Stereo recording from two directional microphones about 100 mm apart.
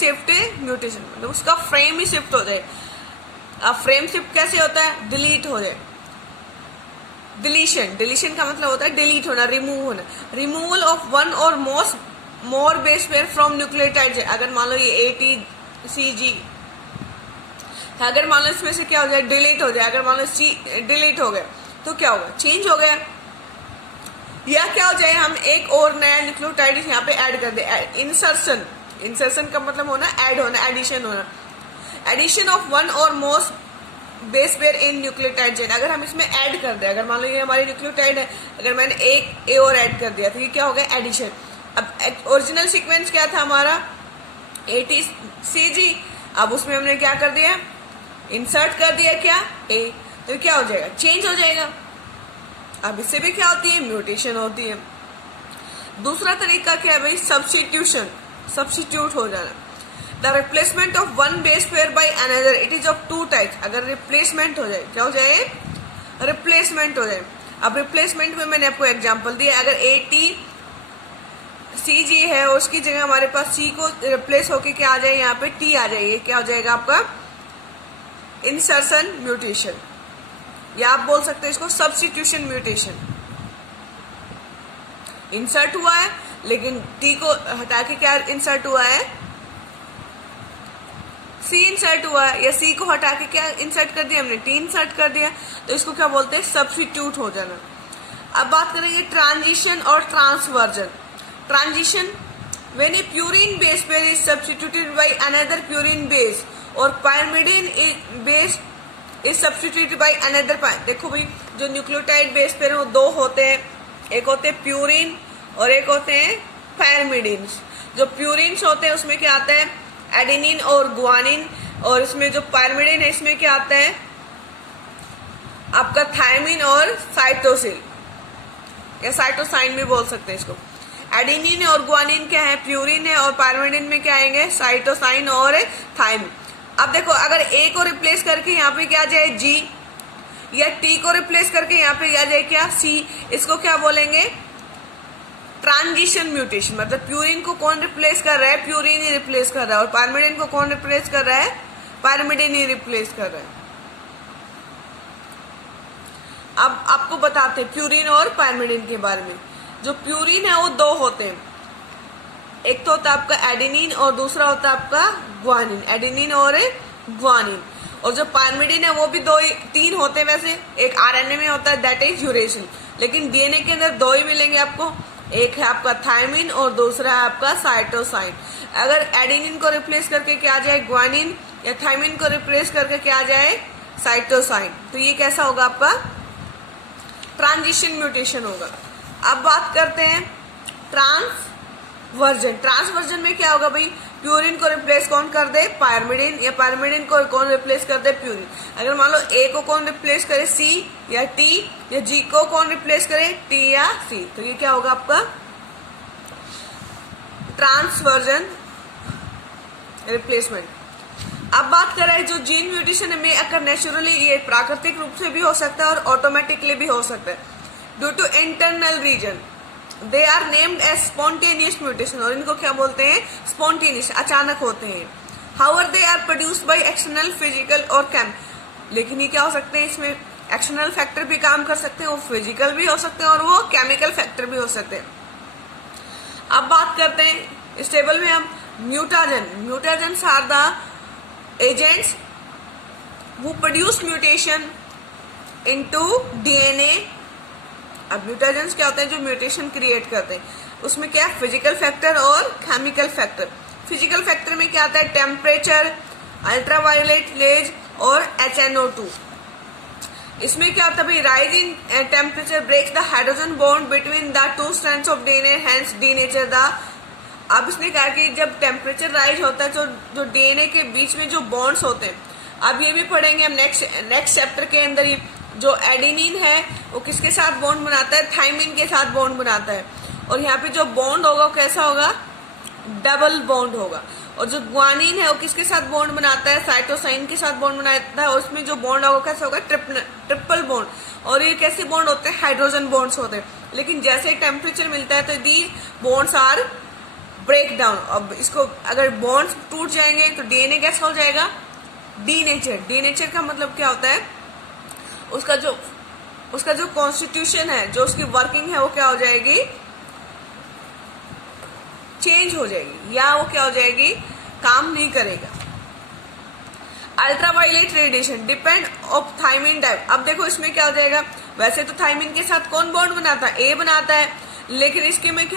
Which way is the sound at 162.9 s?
45° right (ahead or behind).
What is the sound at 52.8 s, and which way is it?
A man's voice, 35° right (ahead or behind).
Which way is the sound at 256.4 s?
40° right (ahead or behind).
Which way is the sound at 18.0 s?
50° right (ahead or behind).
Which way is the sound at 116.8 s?
35° right (ahead or behind).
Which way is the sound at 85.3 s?
40° right (ahead or behind).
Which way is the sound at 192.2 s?
50° right (ahead or behind).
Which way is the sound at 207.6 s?
45° right (ahead or behind).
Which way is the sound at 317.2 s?
40° right (ahead or behind).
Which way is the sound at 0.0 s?
40° right (ahead or behind).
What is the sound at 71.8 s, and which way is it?
A woman's voice, 35° right (ahead or behind).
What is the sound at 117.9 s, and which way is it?
A woman's voice, 40° right (ahead or behind).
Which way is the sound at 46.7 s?
35° right (ahead or behind).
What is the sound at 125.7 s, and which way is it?
A woman's voice, 35° right (ahead or behind).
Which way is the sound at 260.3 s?
40° right (ahead or behind).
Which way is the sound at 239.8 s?
30° right (ahead or behind).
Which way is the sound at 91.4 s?
30° right (ahead or behind).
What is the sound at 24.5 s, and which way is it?
A woman's voice, 40° right (ahead or behind).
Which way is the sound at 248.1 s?
35° right (ahead or behind).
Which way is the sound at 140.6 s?
30° right (ahead or behind).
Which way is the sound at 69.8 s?
35° right (ahead or behind).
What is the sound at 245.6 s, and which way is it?
A woman's voice, 35° right (ahead or behind).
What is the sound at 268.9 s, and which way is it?
A woman's voice, 40° right (ahead or behind).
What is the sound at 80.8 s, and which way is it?
A woman's voice, 40° right (ahead or behind).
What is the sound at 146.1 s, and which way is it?
Speech, 20° right (ahead or behind).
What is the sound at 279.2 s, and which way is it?
A man's voice, 40° right (ahead or behind).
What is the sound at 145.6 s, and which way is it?
Speech, 35° right (ahead or behind).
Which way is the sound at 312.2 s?
35° right (ahead or behind).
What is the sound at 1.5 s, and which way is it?
A woman's voice, 35° right (ahead or behind).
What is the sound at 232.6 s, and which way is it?
A woman's voice, 30° right (ahead or behind).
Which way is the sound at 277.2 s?
45° right (ahead or behind).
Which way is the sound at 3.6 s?
40° right (ahead or behind).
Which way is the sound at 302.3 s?
30° right (ahead or behind).